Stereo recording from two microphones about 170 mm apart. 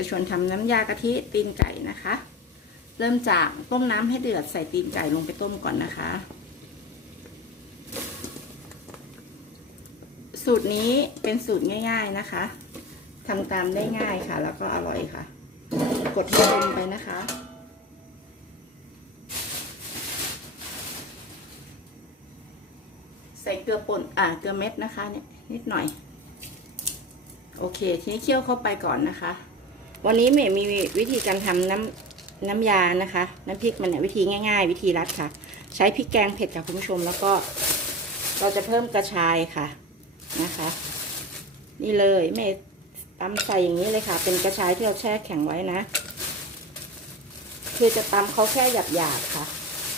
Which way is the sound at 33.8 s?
30° right (ahead or behind).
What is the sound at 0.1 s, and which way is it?
A woman's voice, 75° left (ahead or behind).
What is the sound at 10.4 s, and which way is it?
A woman's voice, 65° left (ahead or behind).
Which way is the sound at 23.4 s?
80° left.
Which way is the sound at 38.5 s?
25° right (ahead or behind).